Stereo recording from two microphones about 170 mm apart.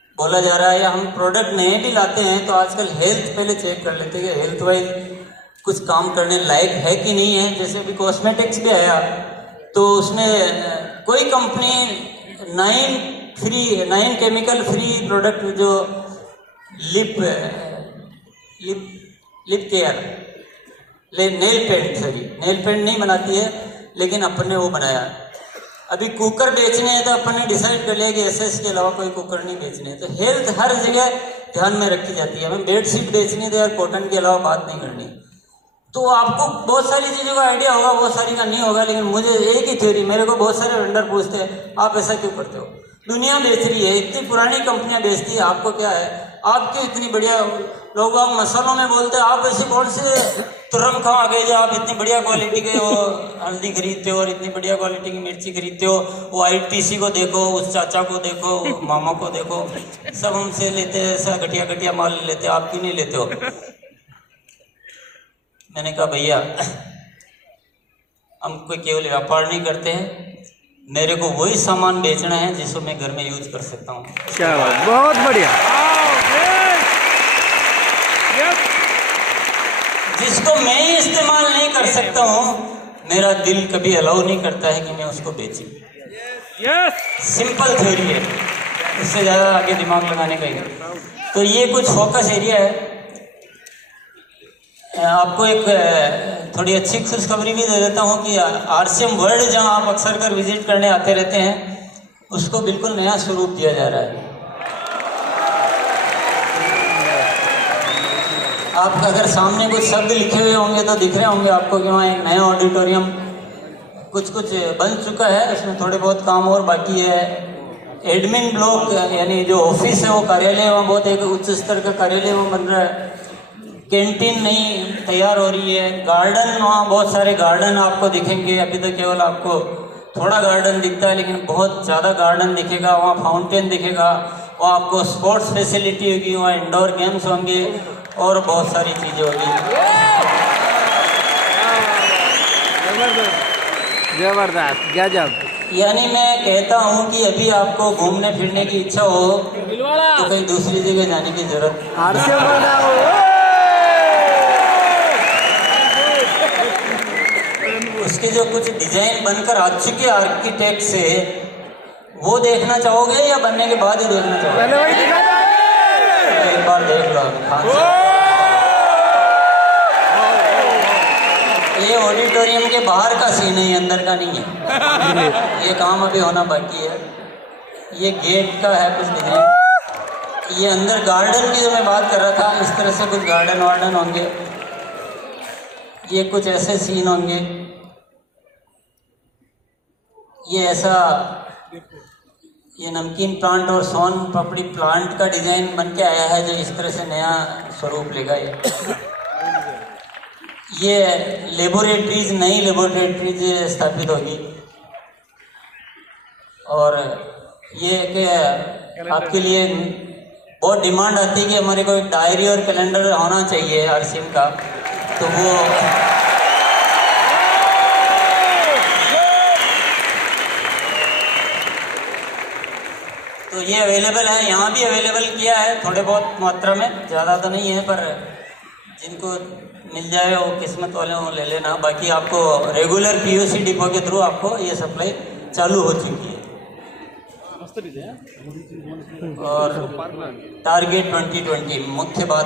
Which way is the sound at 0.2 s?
20° left (ahead or behind).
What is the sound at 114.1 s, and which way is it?
Speech, 20° left (ahead or behind).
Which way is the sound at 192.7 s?
20° left (ahead or behind).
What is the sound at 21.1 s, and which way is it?
A man's voice, 20° left (ahead or behind).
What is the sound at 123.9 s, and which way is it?
A man's voice, 15° left (ahead or behind).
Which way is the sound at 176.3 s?
20° left (ahead or behind).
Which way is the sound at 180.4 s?
20° left (ahead or behind).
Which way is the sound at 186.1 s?
15° left (ahead or behind).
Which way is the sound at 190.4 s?
15° left (ahead or behind).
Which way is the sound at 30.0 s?
20° left (ahead or behind).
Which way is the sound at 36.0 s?
20° left (ahead or behind).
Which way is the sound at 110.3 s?
20° left (ahead or behind).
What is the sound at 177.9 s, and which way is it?
A man's voice, 20° left (ahead or behind).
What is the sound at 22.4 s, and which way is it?
A man's voice, 20° left (ahead or behind).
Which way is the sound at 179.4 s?
10° left (ahead or behind).